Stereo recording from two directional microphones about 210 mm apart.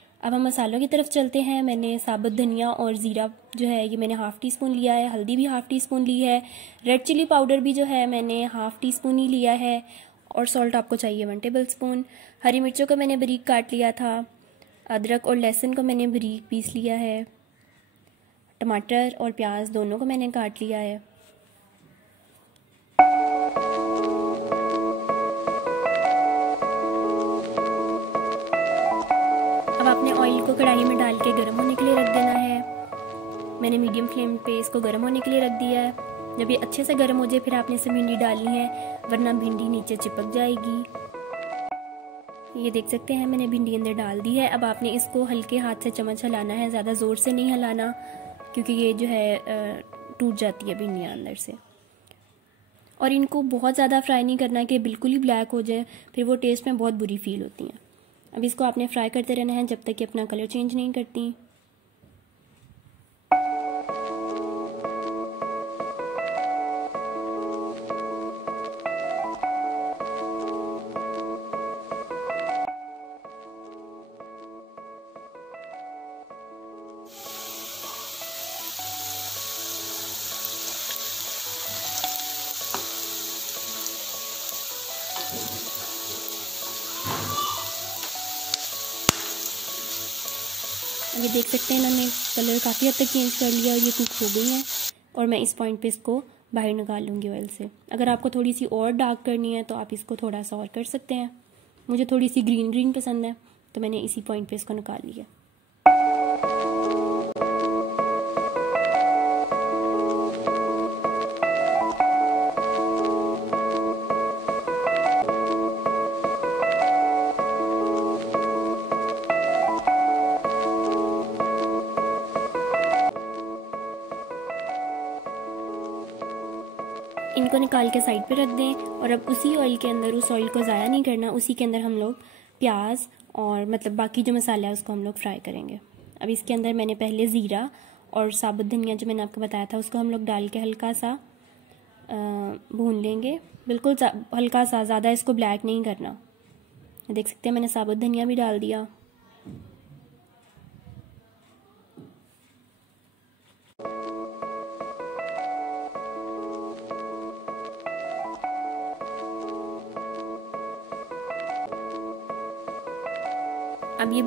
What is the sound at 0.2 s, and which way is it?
A woman's voice, 35° right (ahead or behind).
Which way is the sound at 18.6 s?
40° right (ahead or behind).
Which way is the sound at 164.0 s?
45° right (ahead or behind).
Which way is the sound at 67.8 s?
Centre (ahead or behind).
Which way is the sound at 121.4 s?
Centre (ahead or behind).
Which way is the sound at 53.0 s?
40° right (ahead or behind).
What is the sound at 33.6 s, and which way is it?
A woman's voice, 45° right (ahead or behind).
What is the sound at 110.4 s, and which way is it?
Music, centre (ahead or behind).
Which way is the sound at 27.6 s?
Centre (ahead or behind).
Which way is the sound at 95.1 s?
35° right (ahead or behind).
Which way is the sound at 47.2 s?
45° right (ahead or behind).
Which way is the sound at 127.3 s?
45° right (ahead or behind).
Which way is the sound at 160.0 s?
Centre (ahead or behind).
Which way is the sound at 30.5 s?
50° right (ahead or behind).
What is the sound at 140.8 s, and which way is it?
A woman's voice, 35° right (ahead or behind).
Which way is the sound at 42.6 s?
45° right (ahead or behind).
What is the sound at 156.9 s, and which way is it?
Music, centre (ahead or behind).